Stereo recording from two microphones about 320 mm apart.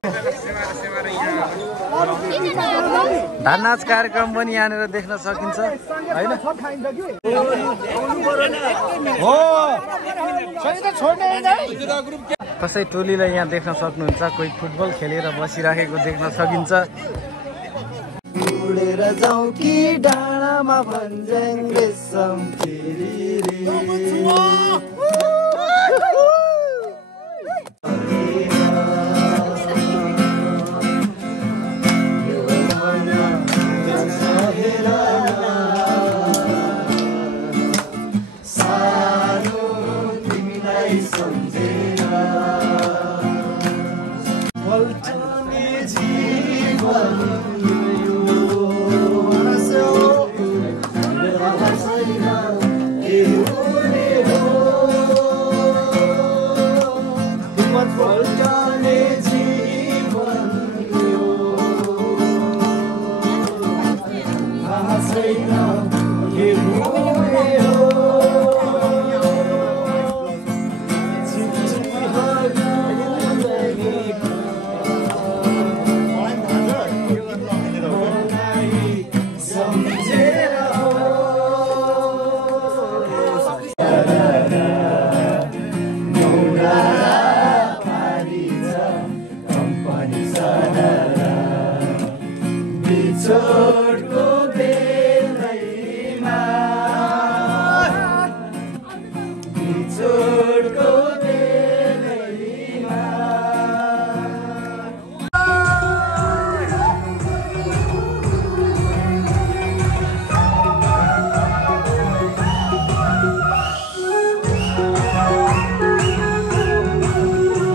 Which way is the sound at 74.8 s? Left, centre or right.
Centre.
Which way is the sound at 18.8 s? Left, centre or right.
Centre.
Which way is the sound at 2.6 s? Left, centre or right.
Centre.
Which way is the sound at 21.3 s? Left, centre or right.
Centre.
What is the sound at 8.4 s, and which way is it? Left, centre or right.
Speech, left.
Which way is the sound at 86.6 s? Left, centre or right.
Centre.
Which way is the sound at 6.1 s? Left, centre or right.
Centre.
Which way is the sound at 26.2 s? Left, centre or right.
Centre.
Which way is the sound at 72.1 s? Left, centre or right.
Centre.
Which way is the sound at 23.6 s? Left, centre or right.
Right.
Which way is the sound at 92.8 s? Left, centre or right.
Centre.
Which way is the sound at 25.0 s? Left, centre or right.
Centre.